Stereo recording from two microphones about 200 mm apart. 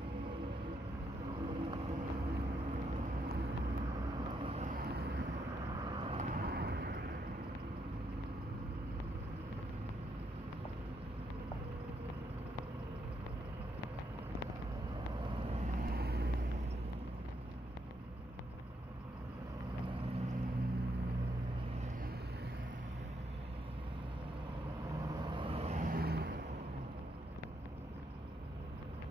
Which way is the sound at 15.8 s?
50° right (ahead or behind).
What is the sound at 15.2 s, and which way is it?
Vehicle, 25° right (ahead or behind).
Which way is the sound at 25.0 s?
20° right (ahead or behind).